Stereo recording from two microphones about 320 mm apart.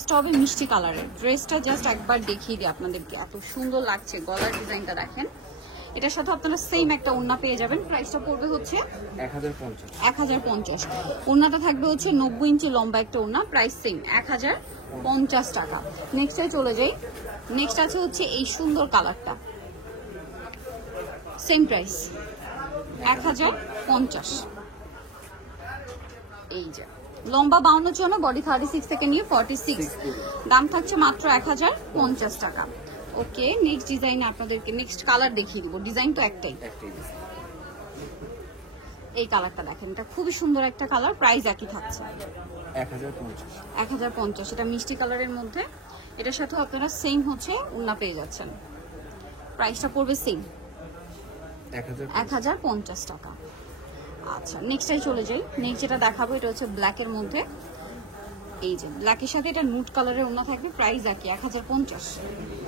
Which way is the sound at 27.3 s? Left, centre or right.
Centre.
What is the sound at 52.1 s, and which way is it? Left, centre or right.
A woman's voice, centre.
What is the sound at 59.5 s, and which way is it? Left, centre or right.
A woman's voice, centre.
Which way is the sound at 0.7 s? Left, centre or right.
Centre.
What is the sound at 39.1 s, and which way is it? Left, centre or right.
A woman's voice, centre.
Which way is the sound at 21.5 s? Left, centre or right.
Centre.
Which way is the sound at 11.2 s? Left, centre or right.
Centre.